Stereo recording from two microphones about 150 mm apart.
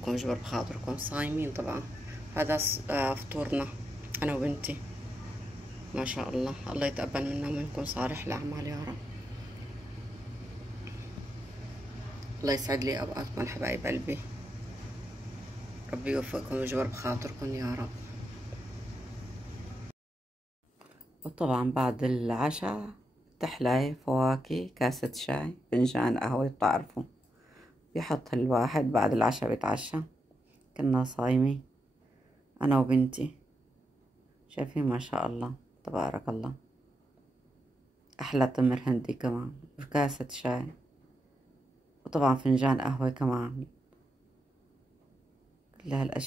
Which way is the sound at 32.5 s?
10° right (ahead or behind).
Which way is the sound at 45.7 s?
5° right (ahead or behind).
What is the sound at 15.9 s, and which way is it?
Speech, 5° right (ahead or behind).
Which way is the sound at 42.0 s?
5° right (ahead or behind).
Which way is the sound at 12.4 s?
25° right (ahead or behind).